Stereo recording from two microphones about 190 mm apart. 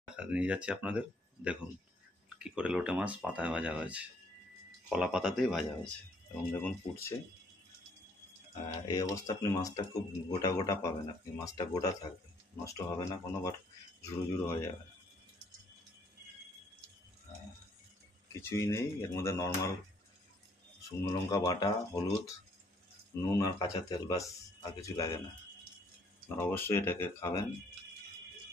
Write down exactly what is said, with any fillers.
নিয়ে যাচ্ছি আপনাদের। দেখুন কি করে লোটে মাছ পাতায় ভাজা হয়েছে, কলা পাতাতেই ভাজা হয়েছে এবং দেখুন ফুটছে। এই অবস্থা আপনি মাছটা খুব গোটা গোটা পাবেন, আপনি মাছটা গোটা থাকবে, নষ্ট হবে না কোনোবার, ঝুড়ো ঝুড়ো হয়ে যাবে না, কিছুই নেই এর মধ্যে। নর্মাল শুকনো লঙ্কা বাটা, হলুদ, নুন আর কাঁচা তেল, ব্যাস, আর কিছু লাগে না। আপনারা অবশ্যই এটাকে খাবেন।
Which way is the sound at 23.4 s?
20° left (ahead or behind).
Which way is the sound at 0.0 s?
5° right (ahead or behind).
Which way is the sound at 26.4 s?
10° left (ahead or behind).